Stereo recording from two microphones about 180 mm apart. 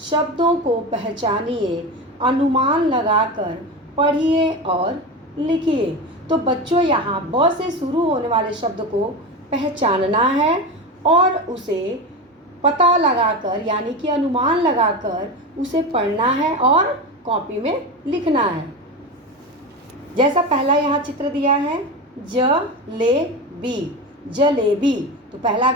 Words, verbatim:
शब्दों को पहचानिए, अनुमान लगाकर पढ़िए और लिखिए। तो बच्चों यहाँ ब से शुरू होने वाले शब्द को पहचानना है और उसे पता लगाकर यानी कि अनुमान लगाकर उसे पढ़ना है और कॉपी में लिखना है। जैसा पहला यहाँ चित्र दिया है, ज ले बी, जलेबी। तो पहला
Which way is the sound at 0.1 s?
25° right (ahead or behind).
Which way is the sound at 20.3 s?
25° right (ahead or behind).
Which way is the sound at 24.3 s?
25° right (ahead or behind).